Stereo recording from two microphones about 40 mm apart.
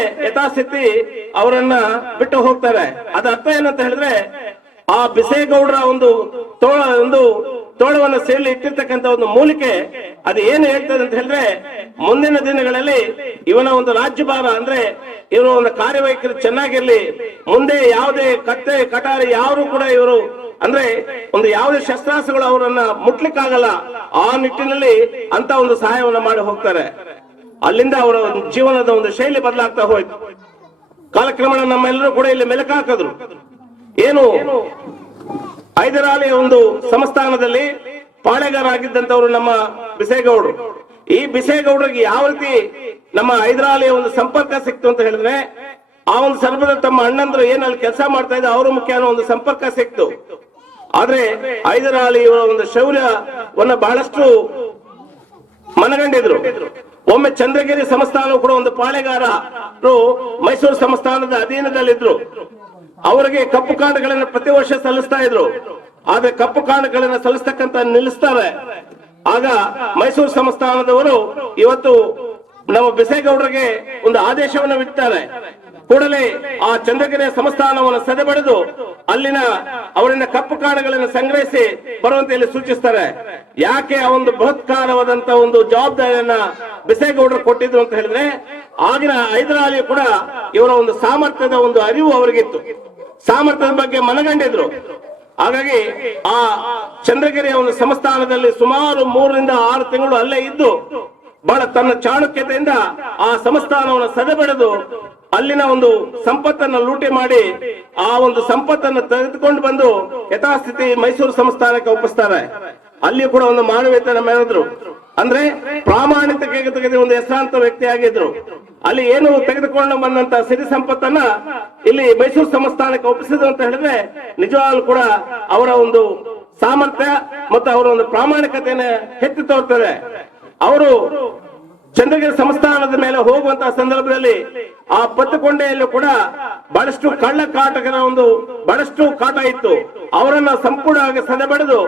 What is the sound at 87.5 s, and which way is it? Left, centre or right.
A man's voice, right.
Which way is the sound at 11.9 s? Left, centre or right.
Right.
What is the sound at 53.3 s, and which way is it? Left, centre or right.
A man's voice, right.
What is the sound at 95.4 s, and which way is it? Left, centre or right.
A man's voice, right.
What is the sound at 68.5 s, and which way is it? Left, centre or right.
A man's voice, centre.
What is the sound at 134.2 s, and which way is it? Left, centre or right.
A man's voice, right.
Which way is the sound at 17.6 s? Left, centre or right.
Right.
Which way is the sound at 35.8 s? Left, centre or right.
Right.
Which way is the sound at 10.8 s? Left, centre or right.
Right.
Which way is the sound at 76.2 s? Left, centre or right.
Right.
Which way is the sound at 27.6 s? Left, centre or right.
Right.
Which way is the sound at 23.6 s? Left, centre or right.
Right.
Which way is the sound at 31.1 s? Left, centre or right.
Right.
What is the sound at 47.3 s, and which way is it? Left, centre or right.
A man's voice, right.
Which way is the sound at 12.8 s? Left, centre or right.
Right.